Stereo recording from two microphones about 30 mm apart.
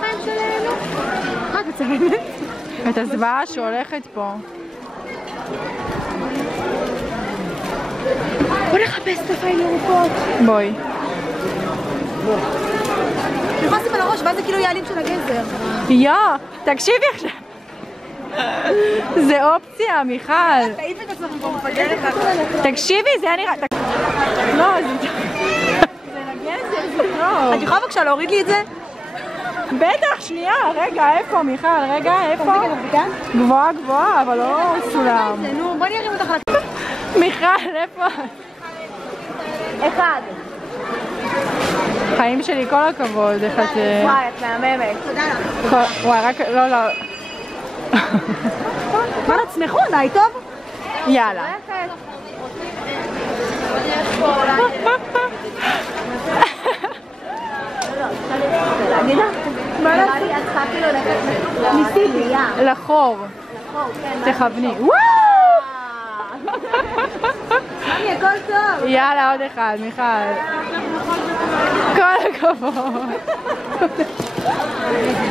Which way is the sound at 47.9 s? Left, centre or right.
Centre.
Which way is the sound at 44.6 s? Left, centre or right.
Centre.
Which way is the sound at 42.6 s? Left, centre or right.
Left.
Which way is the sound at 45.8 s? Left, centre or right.
Right.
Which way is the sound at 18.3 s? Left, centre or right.
Centre.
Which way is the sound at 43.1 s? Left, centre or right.
Centre.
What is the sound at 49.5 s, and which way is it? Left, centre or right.
Speech, centre.